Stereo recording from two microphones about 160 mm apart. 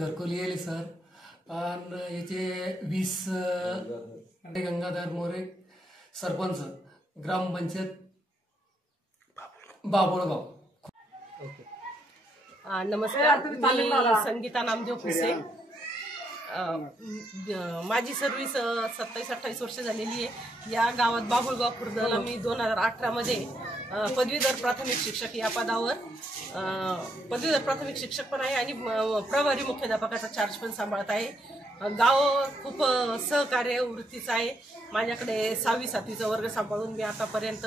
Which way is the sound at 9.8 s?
Centre (ahead or behind).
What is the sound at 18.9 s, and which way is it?
A woman's voice, centre (ahead or behind).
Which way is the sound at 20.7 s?
Centre (ahead or behind).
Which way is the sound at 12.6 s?
5° left (ahead or behind).